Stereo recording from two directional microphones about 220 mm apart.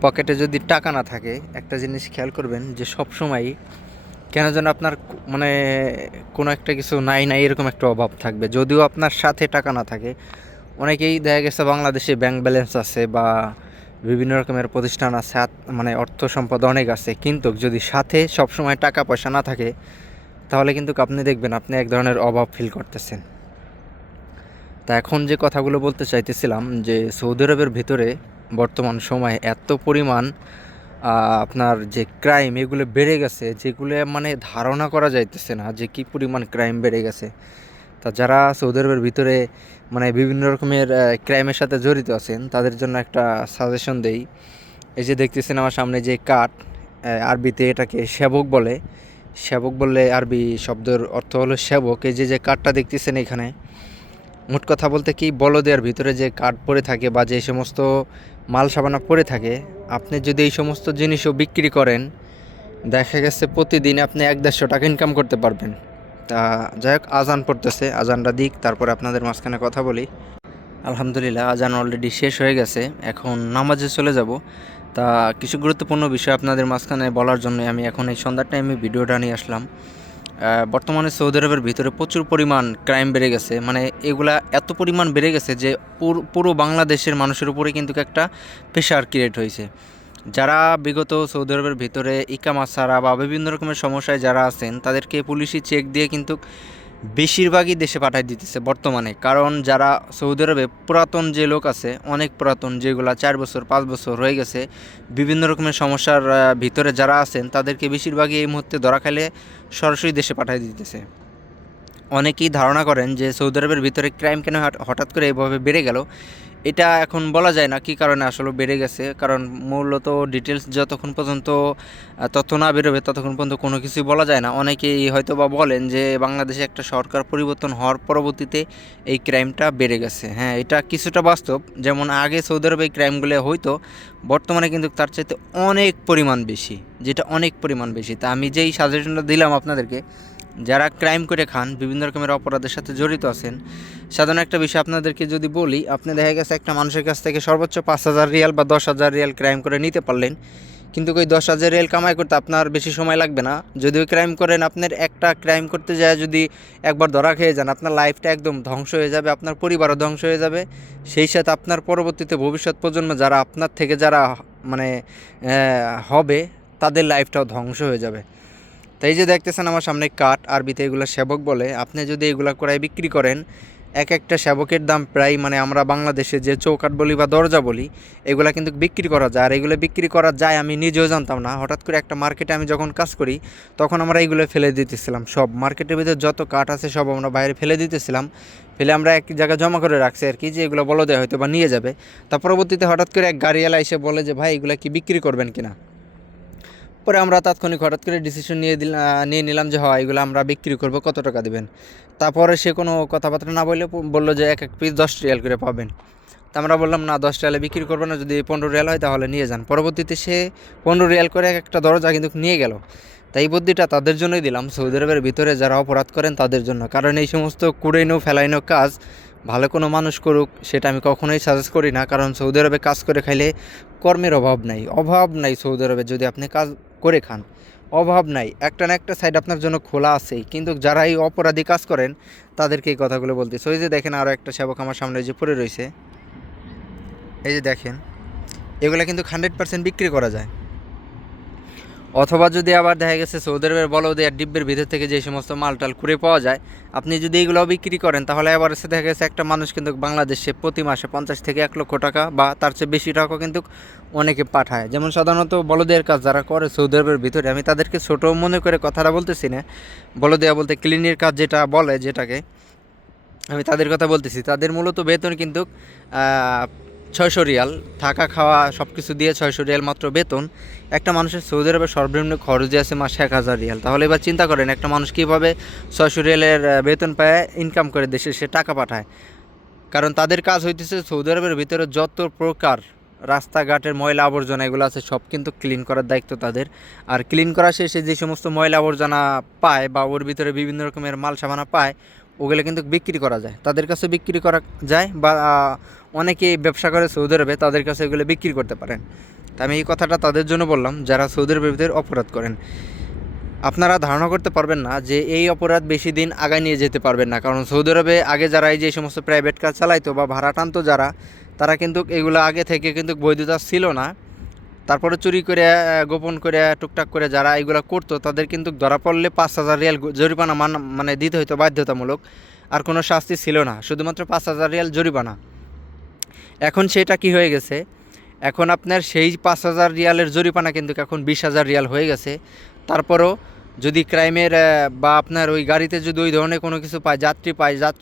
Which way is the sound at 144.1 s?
5° right (ahead or behind).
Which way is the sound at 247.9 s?
5° right (ahead or behind).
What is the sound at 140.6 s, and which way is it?
A man's voice, 5° right (ahead or behind).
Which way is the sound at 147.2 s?
Centre (ahead or behind).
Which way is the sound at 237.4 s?
5° right (ahead or behind).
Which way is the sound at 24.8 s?
10° right (ahead or behind).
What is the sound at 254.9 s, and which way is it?
A man's voice, 30° right (ahead or behind).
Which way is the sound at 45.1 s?
5° right (ahead or behind).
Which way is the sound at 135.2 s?
Centre (ahead or behind).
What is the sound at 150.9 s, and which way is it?
Speech, 15° left (ahead or behind).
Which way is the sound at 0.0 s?
5° right (ahead or behind).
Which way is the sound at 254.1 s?
20° right (ahead or behind).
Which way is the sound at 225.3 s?
10° left (ahead or behind).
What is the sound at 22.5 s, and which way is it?
Speech, 10° right (ahead or behind).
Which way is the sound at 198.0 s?
25° left (ahead or behind).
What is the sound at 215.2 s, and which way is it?
A man's voice, 10° left (ahead or behind).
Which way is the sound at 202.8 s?
10° left (ahead or behind).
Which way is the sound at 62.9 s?
10° left (ahead or behind).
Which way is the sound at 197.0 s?
15° left (ahead or behind).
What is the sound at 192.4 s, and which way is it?
Speech, 5° left (ahead or behind).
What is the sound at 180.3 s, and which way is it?
Speech, 10° right (ahead or behind).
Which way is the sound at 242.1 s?
10° right (ahead or behind).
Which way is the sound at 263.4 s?
Centre (ahead or behind).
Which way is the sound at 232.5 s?
15° right (ahead or behind).